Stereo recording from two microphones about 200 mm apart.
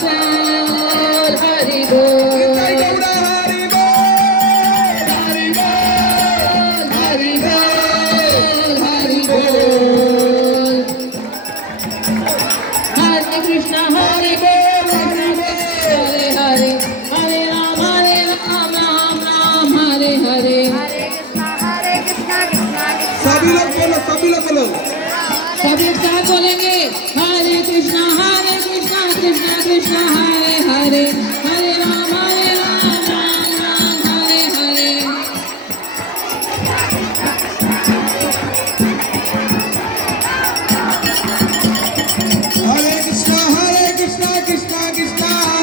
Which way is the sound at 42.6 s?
40° left (ahead or behind).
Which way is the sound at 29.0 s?
50° left (ahead or behind).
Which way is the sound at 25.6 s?
40° left (ahead or behind).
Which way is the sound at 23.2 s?
55° left (ahead or behind).